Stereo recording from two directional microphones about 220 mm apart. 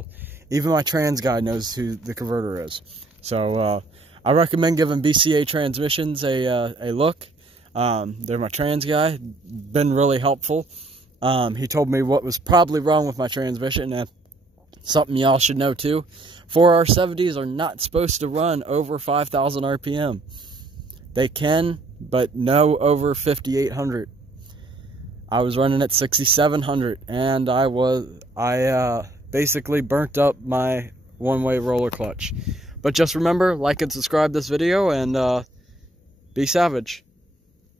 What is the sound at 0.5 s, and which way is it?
Speech, 15° right (ahead or behind).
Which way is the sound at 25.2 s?
25° right (ahead or behind).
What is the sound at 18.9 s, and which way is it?
Speech, 25° right (ahead or behind).